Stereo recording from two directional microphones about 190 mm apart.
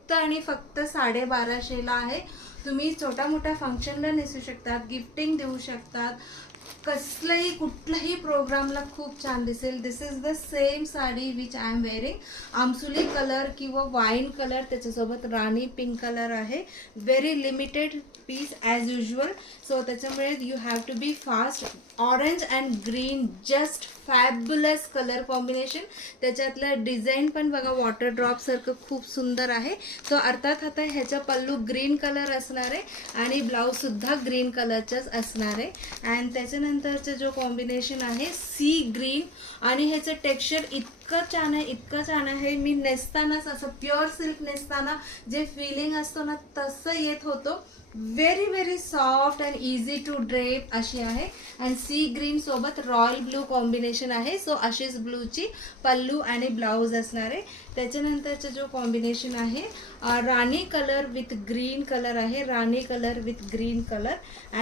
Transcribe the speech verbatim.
फक्त आणि फक्त साडेबाराशेला आहे. तुम्ही छोटा मोठा फंक्शनला नेसू शकतात, गिफ्टिंग देऊ शकतात, कसलंही कुठल्याही प्रोग्रामला खूप छान दिसेल. दिस is the same sari which I am wearing. आमसुली colour किंवा वाईन कलर, त्याच्यासोबत राणी पिंक कलर आहे. Very limited piece as usual, so त्याच्यामुळे you have to be fast. Orange and green just fabulous colour combination. त्याच्यातलं डिझाईन पण बघा water ड्रॉपसारखं खूप सुंदर आहे. सो अर्थात आता ह्याचा पल्लू ग्रीन कलर असणार आहे आणि ब्लाऊजसुद्धा ग्रीन कलरचाच असणार आहे. अँड त्याच्यानंतरचं जो कॉम्बिनेशन आहे सी ग्रीन, आणि ह्याचं टेक्स्चर इतकं छान आहे, इतकं छान आहे. मी नेसतानाच असं प्युअर सिल्क नेसताना जे फिलिंग असतो ना तसं येत होतं. Very very soft and easy to drape अशी आहे. अँड सी ग्रीन सोबत रॉयल ब्लू कॉम्बिनेशन आहे. सो अशीच ब्लूची पल्लू आणि ब्लाऊज असणार आहे. त्याच्यानंतरचं जो कॉम्बिनेशन आहे राणी कलर विथ ग्रीन कलर आहे. राणी कलर विथ ग्रीन कलर.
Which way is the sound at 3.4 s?
10° left (ahead or behind).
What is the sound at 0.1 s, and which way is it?
A woman's voice, 35° left (ahead or behind).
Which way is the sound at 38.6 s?
35° left (ahead or behind).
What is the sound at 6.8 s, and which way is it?
A woman's voice, 15° left (ahead or behind).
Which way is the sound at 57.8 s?
30° left (ahead or behind).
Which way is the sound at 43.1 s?
25° left (ahead or behind).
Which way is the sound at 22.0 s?
35° left (ahead or behind).